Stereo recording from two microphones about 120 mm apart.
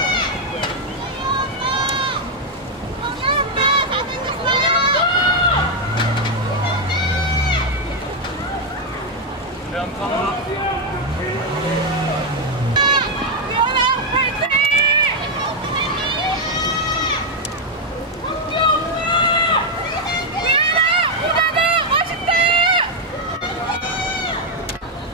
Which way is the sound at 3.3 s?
45° right (ahead or behind).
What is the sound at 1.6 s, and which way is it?
Run, 45° right (ahead or behind).